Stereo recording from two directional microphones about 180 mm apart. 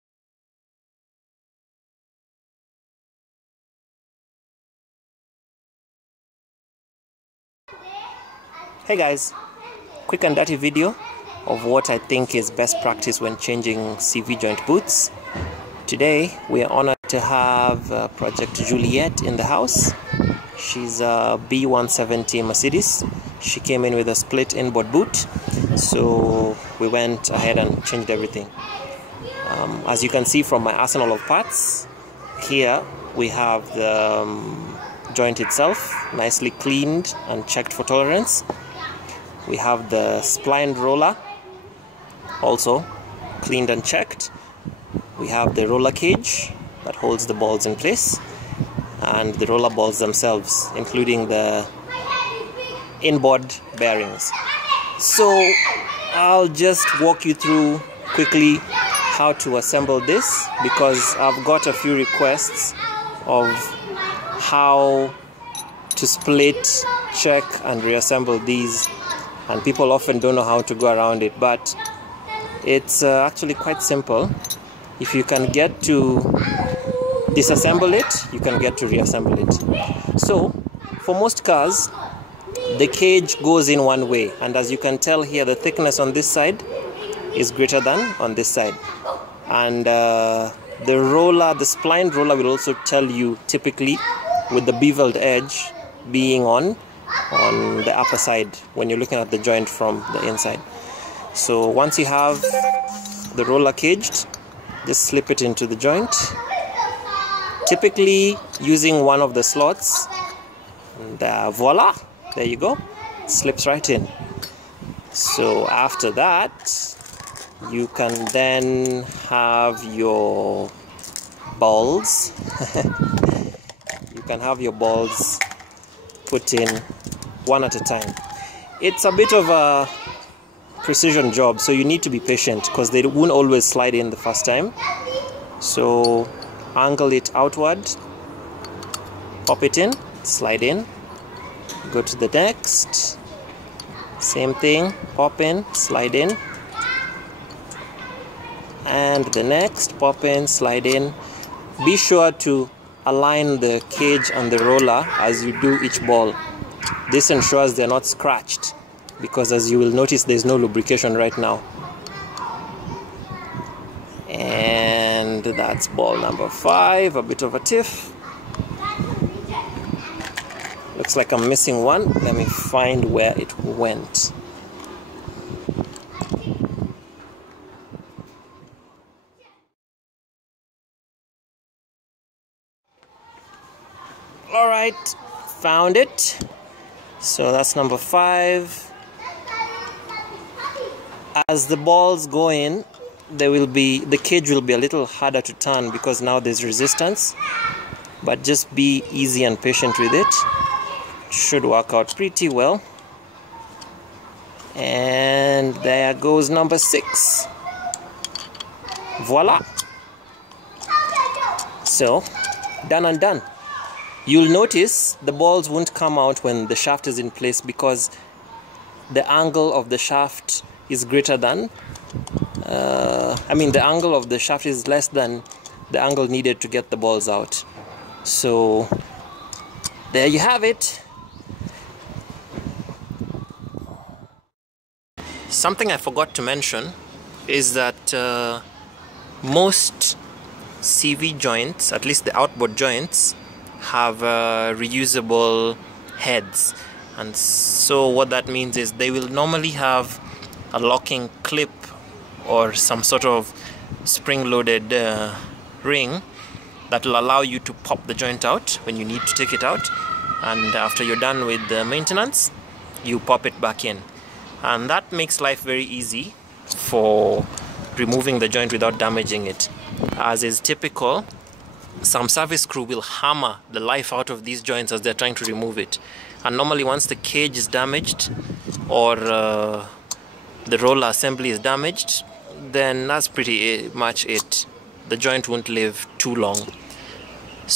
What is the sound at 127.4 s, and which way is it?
Speech, 45° left (ahead or behind).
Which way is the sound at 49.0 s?
45° left (ahead or behind).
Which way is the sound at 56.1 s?
45° left (ahead or behind).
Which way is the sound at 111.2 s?
35° left (ahead or behind).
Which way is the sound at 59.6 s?
35° left (ahead or behind).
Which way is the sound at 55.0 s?
30° left (ahead or behind).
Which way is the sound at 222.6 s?
50° left (ahead or behind).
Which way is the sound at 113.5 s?
35° left (ahead or behind).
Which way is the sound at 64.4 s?
40° left (ahead or behind).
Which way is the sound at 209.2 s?
50° left (ahead or behind).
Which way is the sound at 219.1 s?
50° left (ahead or behind).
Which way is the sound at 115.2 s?
35° left (ahead or behind).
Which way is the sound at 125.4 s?
5° left (ahead or behind).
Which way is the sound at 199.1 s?
55° left (ahead or behind).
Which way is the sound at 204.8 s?
50° left (ahead or behind).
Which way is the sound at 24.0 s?
40° left (ahead or behind).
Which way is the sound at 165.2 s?
30° left (ahead or behind).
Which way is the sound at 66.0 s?
35° left (ahead or behind).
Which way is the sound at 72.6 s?
35° left (ahead or behind).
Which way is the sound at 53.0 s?
40° left (ahead or behind).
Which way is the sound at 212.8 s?
50° left (ahead or behind).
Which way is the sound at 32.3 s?
40° left (ahead or behind).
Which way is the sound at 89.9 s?
35° left (ahead or behind).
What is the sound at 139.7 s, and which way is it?
Speech, 30° left (ahead or behind).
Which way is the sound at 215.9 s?
50° left (ahead or behind).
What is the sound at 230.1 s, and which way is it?
Speech, 55° left (ahead or behind).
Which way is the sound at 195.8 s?
40° left (ahead or behind).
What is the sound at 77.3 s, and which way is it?
A man's voice, 35° left (ahead or behind).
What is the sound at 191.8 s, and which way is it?
Speech, 60° left (ahead or behind).